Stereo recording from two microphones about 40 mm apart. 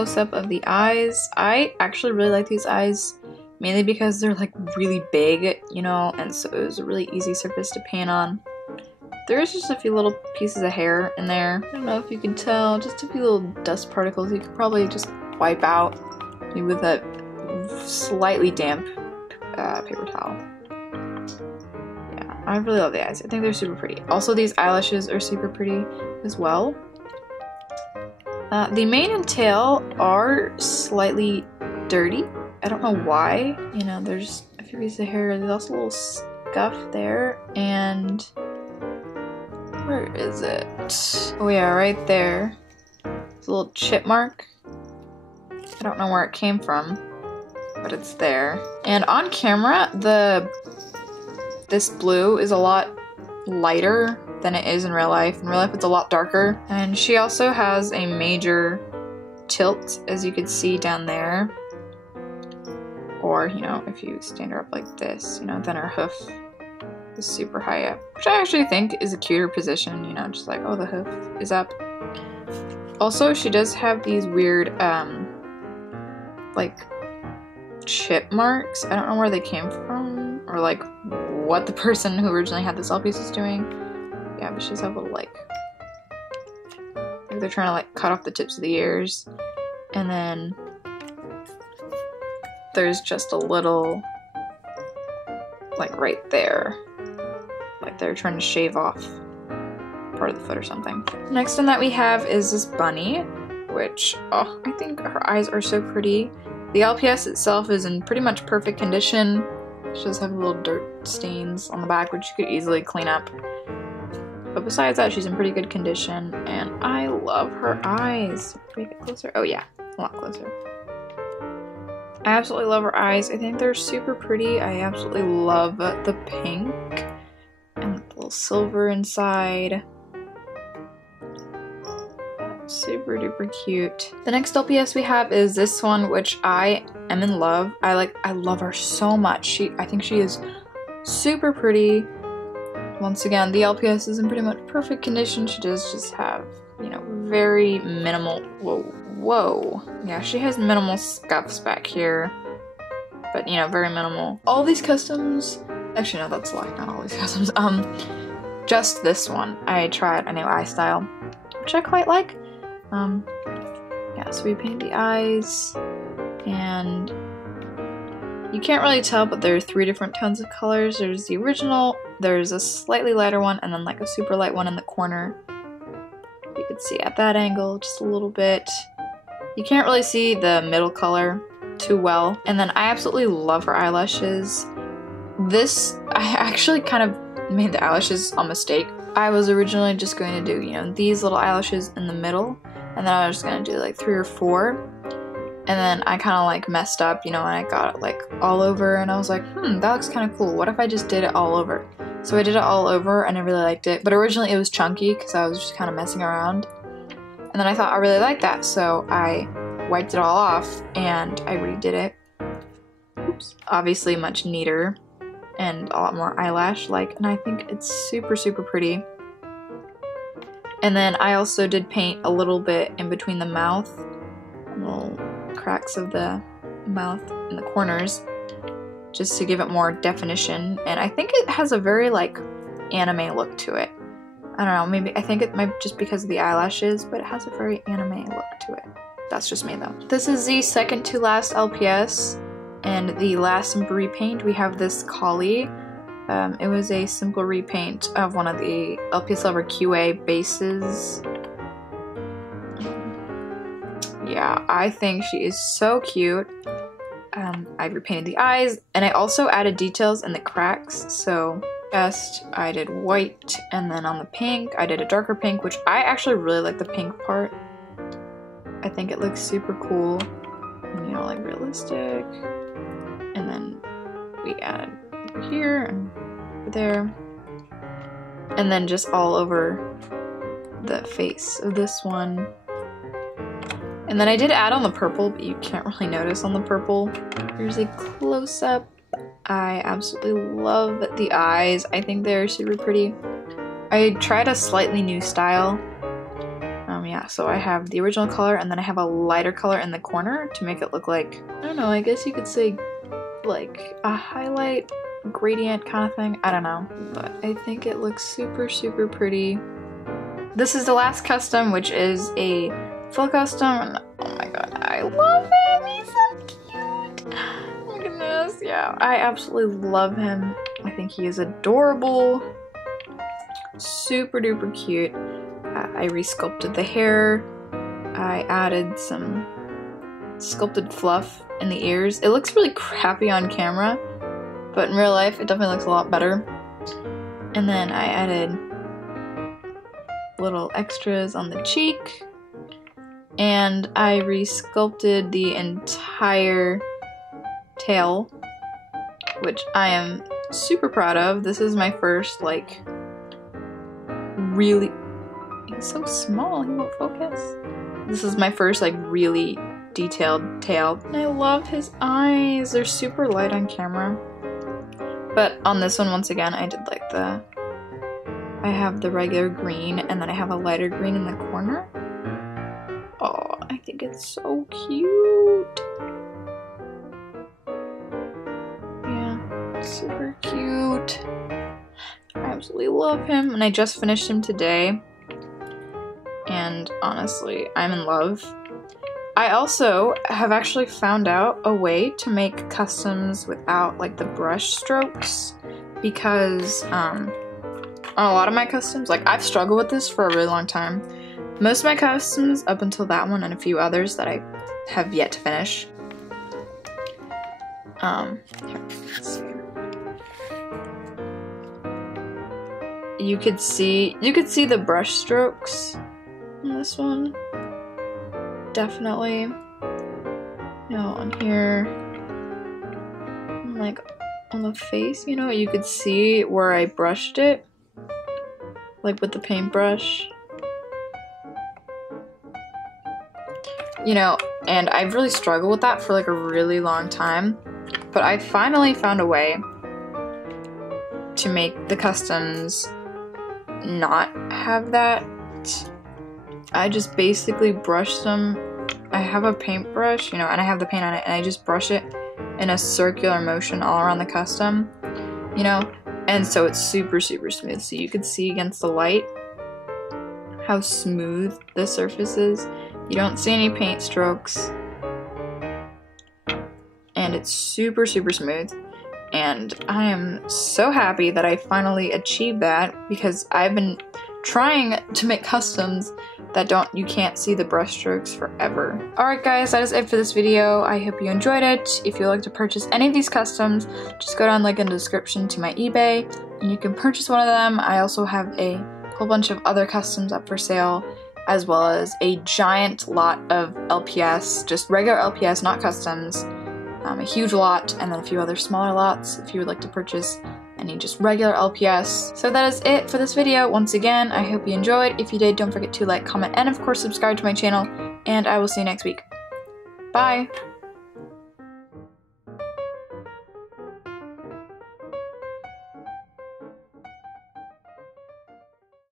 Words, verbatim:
Close-up of the eyes. I actually really like these eyes, mainly because they're like really big, you know, and so it was a really easy surface to paint on. There's just a few little pieces of hair in there. I don't know if you can tell, just a few little dust particles you could probably just wipe out, maybe with a slightly damp uh, paper towel. Yeah, I really love the eyes. I think they're super pretty. Also, these eyelashes are super pretty as well. Uh, the mane and tail are slightly dirty. I don't know why. You know, there's a few pieces of hair. There's also a little scuff there. And where is it? Oh yeah, right there. There's a little chip mark. I don't know where it came from, but it's there. And on camera, the this blue is a lot lighter than it is in real life. In real life, it's a lot darker. And she also has a major tilt, as you can see down there. Or, you know, if you stand her up like this, you know, then her hoof is super high up. Which I actually think is a cuter position, you know, just like, oh, the hoof is up. Also, she does have these weird, um, like, chip marks. I don't know where they came from, or like, what the person who originally had the cell piece is doing. Yeah, but she does have a little, like, like they're trying to, like, cut off the tips of the ears. And then there's just a little, like, right there. Like they're trying to shave off part of the foot or something. Next one that we have is this bunny, which, oh, I think her eyes are so pretty. The L P S itself is in pretty much perfect condition. She does have little dirt stains on the back, which you could easily clean up. But besides that, she's in pretty good condition, and I love her eyes. Bring it closer. Oh yeah, a lot closer. I absolutely love her eyes. I think they're super pretty. I absolutely love the pink and the little silver inside. Super duper cute. The next L P S we have is this one, which I am in love. I like, I love her so much. She, I think she is super pretty. Once again, the L P S is in pretty much perfect condition. She does just have, you know, very minimal, whoa, whoa. Yeah, she has minimal scuffs back here, but, you know, very minimal. All these customs, actually no, that's a lie, not all these customs. Um, just this one. I tried a new eye style, which I quite like. Um, yeah, so we paint the eyes, and you can't really tell, but there are three different tones of colors. There's the original, there's a slightly lighter one, and then like a super light one in the corner. You can see at that angle just a little bit. You can't really see the middle color too well. And then I absolutely love her eyelashes. This, I actually kind of made the eyelashes a mistake. I was originally just going to do, you know, these little eyelashes in the middle, and then I was just going to do like three or four. And then I kind of like messed up, you know, and I got it like all over, and I was like, hmm, that looks kind of cool. What if I just did it all over? So I did it all over, and I really liked it. But originally it was chunky because I was just kind of messing around. And then I thought I really liked that, so I wiped it all off and I redid it. Oops. Obviously much neater and a lot more eyelash-like, and I think it's super, super pretty. And then I also did paint a little bit in between the mouth, little cracks of the mouth in the corners, just to give it more definition. And I think it has a very like anime look to it. I don't know, maybe I think it might just because of the eyelashes, but it has a very anime look to it. That's just me though. This is the second to last L P S, and the last simple repaint. We have this collie. Um, it was a simple repaint of one of the L P S Lover Q A bases. Yeah, I think she is so cute. Um, I repainted the eyes, and I also added details in the cracks. So chest, I did white, and then on the pink, I did a darker pink, which I actually really like the pink part. I think it looks super cool, and, you know, like realistic. And then we add over here and over there, and then just all over the face of this one. And then I did add on the purple, but you can't really notice on the purple. Here's a close-up. I absolutely love the eyes. I think they're super pretty. I tried a slightly new style. Um, yeah, so I have the original color, and then I have a lighter color in the corner to make it look like, I don't know, I guess you could say like a highlight gradient kind of thing. I don't know, but I think it looks super, super pretty. This is the last custom, which is a full custom, and oh my god, I love him, he's so cute. Oh my goodness, yeah, I absolutely love him. I think he is adorable, super duper cute. Uh, I resculpted the hair, I added some sculpted fluff in the ears. It looks really crappy on camera, but in real life it definitely looks a lot better. And then I added little extras on the cheek, and I resculpted the entire tail, which I am super proud of. This is my first, like, really, he's so small, he won't focus. This is my first, like, really detailed tail. And I love his eyes, they're super light on camera. But on this one, once again, I did like the, I have the regular green, and then I have a lighter green in the corner. Oh, I think it's so cute. Yeah, super cute. I absolutely love him, and I just finished him today. And honestly, I'm in love. I also have actually found out a way to make customs without like the brush strokes, because um, on a lot of my customs, like I've struggled with this for a really long time. Most of my customs, up until that one and a few others that I have yet to finish. Um, here, let's see. You could see, you could see the brush strokes on this one. Definitely. You know, on here, like on the face, you know, you could see where I brushed it, like with the paintbrush. You know, and I've really struggled with that for like a really long time, but I finally found a way to make the customs not have that. I just basically brush them. I have a paintbrush, you know, and I have the paint on it, and I just brush it in a circular motion all around the custom, you know, and so it's super, super smooth. So you could see against the light how smooth the surface is. You don't see any paint strokes, and it's super, super smooth. And I am so happy that I finally achieved that, because I've been trying to make customs that don't, you can't see the brush strokes forever. Alright guys, that is it for this video. I hope you enjoyed it. If you'd like to purchase any of these customs, just go down link in the description to my eBay, and you can purchase one of them. I also have a whole bunch of other customs up for sale, as well as a giant lot of L P S, just regular L P S, not customs, um, a huge lot, and then a few other smaller lots if you would like to purchase any just regular L P S. So that is it for this video. Once again, I hope you enjoyed. If you did, don't forget to like, comment, and of course subscribe to my channel, and I will see you next week. Bye!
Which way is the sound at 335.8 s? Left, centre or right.
Centre.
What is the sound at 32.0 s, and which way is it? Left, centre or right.
Speech, centre.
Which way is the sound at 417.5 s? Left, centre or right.
Centre.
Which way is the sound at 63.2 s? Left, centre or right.
Centre.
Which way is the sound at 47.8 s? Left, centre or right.
Centre.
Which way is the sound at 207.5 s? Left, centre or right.
Centre.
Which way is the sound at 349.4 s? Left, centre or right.
Centre.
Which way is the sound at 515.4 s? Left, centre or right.
Right.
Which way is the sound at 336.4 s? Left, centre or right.
Centre.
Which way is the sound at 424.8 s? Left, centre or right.
Centre.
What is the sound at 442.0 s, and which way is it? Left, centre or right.
Speech, centre.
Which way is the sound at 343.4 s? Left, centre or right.
Centre.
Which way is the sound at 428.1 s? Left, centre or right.
Centre.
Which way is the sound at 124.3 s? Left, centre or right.
Centre.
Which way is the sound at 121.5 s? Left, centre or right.
Centre.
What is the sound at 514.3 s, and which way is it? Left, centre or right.
Music, centre.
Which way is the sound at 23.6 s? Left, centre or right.
Centre.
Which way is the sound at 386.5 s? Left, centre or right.
Centre.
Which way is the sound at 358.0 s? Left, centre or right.
Centre.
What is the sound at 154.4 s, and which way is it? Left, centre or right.
Speech, left.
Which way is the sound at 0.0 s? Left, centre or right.
Centre.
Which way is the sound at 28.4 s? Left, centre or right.
Centre.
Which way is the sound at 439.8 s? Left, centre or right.
Centre.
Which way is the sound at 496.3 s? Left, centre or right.
Centre.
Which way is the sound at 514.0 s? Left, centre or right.
Right.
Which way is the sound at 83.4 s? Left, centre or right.
Centre.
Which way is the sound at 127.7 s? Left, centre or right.
Centre.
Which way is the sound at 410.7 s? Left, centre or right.
Centre.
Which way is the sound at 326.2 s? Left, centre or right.
Centre.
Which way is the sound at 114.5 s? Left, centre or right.
Centre.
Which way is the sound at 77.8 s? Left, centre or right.
Centre.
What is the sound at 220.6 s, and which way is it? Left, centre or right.
Speech, centre.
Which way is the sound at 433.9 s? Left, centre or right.
Centre.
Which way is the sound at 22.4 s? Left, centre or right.
Centre.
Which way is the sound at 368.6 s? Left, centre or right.
Centre.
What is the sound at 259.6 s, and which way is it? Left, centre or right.
Speech, centre.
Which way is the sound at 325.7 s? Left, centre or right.
Centre.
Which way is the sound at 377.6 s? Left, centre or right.
Centre.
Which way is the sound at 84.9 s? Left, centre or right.
Centre.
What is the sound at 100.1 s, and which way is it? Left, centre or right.
Speech, centre.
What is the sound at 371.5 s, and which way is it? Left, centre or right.
Music, centre.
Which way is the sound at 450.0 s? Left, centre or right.
Centre.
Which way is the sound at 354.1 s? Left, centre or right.
Right.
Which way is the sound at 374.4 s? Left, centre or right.
Centre.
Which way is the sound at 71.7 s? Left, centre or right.
Right.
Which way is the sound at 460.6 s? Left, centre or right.
Centre.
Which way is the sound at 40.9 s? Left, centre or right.
Centre.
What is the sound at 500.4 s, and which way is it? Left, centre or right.
Speech, centre.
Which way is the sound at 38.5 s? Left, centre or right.
Centre.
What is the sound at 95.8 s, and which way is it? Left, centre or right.
Speech, centre.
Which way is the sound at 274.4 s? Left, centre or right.
Centre.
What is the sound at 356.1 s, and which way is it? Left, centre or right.
A woman's voice, centre.